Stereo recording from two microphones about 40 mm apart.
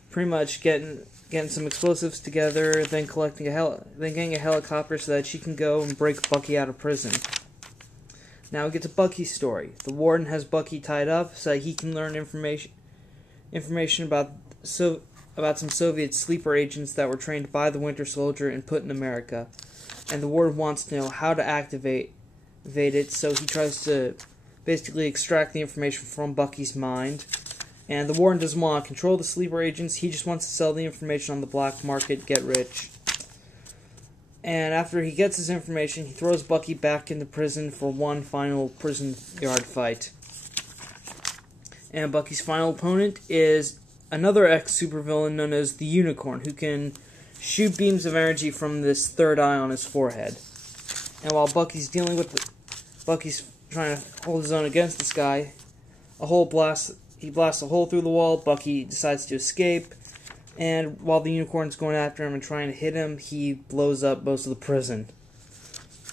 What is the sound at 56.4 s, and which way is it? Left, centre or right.
Speech, left.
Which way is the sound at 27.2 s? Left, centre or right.
Left.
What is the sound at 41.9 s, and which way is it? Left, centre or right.
Speech, left.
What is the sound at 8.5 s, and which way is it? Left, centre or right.
Speech, left.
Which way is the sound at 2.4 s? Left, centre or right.
Left.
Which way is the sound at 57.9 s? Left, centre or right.
Left.